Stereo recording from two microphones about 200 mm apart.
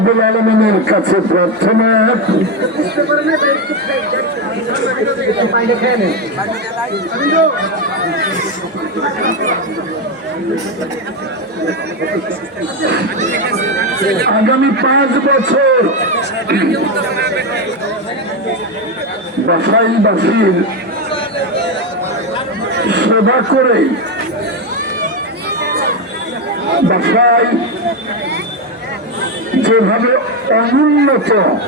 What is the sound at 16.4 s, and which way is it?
Chatter, 55° right (ahead or behind).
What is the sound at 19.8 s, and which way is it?
A man's voice, 60° right (ahead or behind).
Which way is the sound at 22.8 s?
60° right (ahead or behind).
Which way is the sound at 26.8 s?
55° right (ahead or behind).